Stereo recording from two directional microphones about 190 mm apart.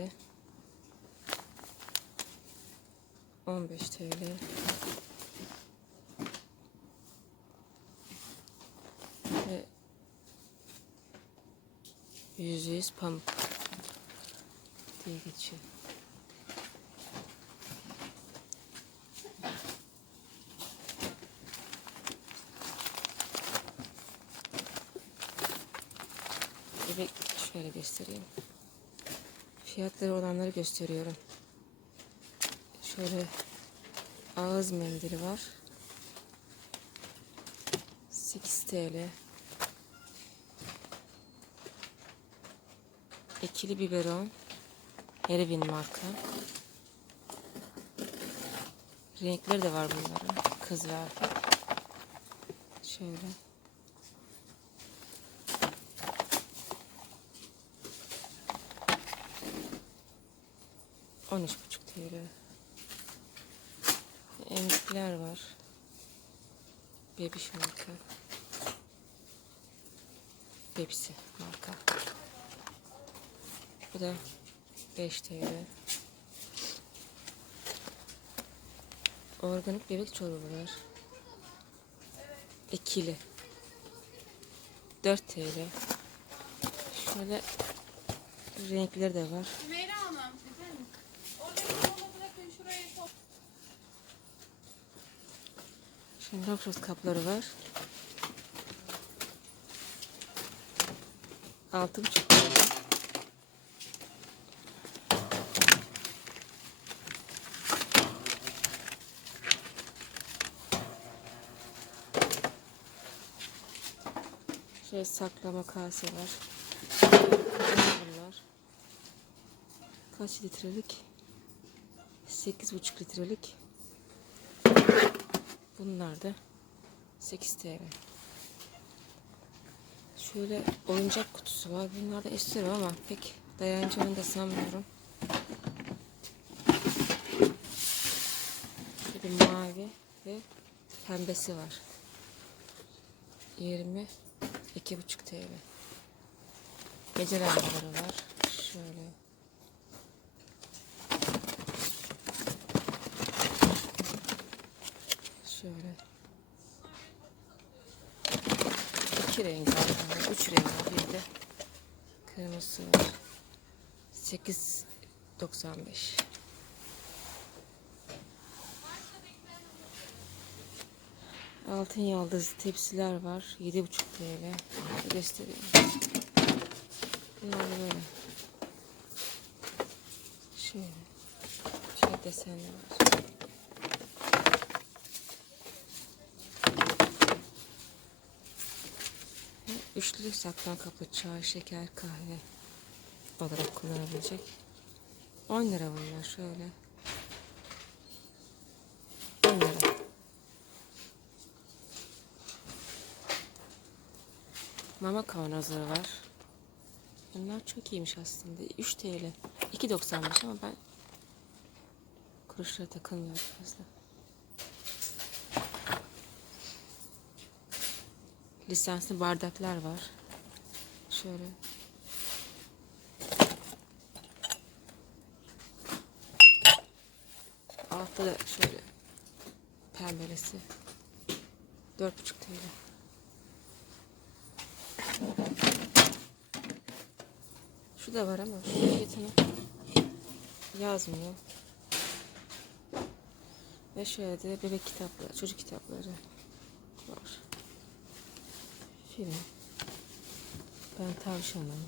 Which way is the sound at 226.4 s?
5° left (ahead or behind).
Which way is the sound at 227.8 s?
15° left (ahead or behind).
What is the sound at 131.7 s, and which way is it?
Speech, 5° left (ahead or behind).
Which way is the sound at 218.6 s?
5° left (ahead or behind).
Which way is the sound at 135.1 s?
5° right (ahead or behind).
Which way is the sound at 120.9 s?
10° left (ahead or behind).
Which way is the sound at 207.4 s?
5° left (ahead or behind).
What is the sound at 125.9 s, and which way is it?
Speech, 10° left (ahead or behind).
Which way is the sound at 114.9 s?
5° left (ahead or behind).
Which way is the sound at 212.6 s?
5° left (ahead or behind).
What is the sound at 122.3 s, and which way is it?
Speech, 5° left (ahead or behind).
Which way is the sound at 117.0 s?
15° left (ahead or behind).